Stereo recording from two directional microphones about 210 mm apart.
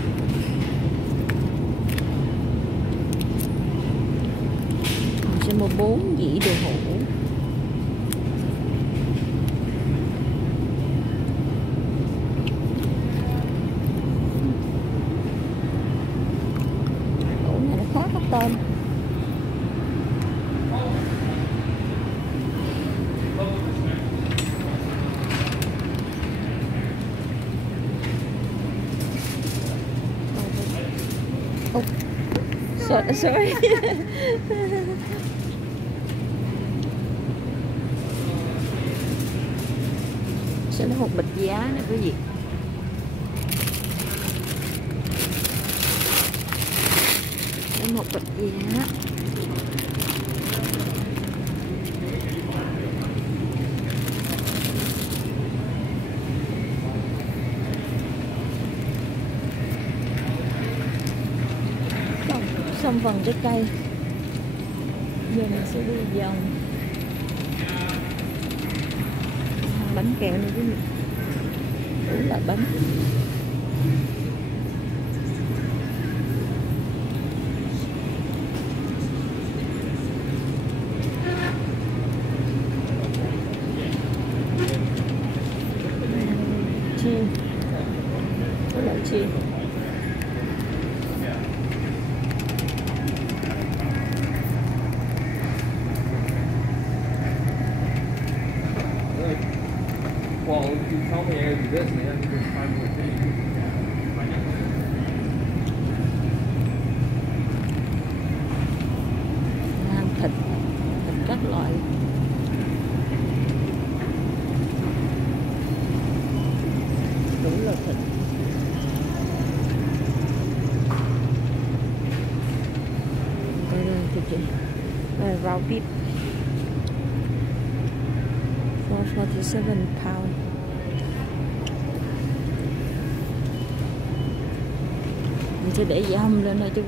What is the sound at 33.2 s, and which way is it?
A woman's voice, 30° right (ahead or behind).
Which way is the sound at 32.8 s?
25° right (ahead or behind).